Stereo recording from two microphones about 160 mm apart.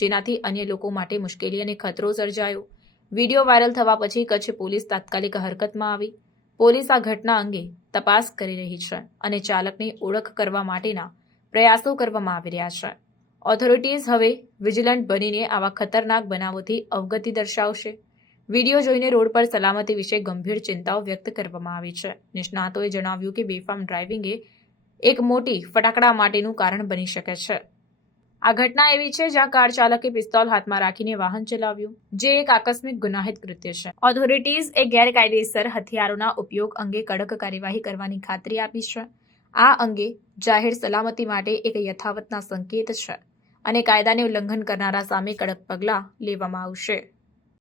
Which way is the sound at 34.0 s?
15° left (ahead or behind).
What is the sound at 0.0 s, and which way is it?
A woman's voice, 25° left (ahead or behind).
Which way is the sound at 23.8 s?
25° left (ahead or behind).